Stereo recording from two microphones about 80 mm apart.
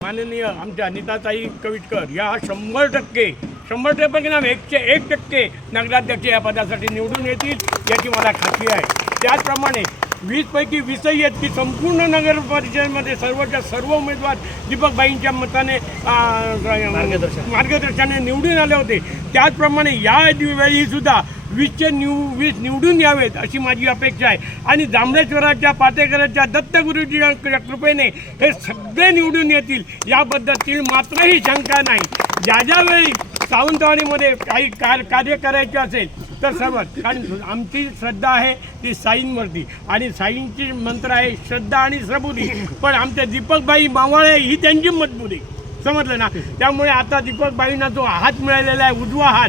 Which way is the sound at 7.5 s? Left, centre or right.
Left.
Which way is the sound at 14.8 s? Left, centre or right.
Centre.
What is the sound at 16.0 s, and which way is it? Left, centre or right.
Speech, right.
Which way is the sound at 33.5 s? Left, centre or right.
Right.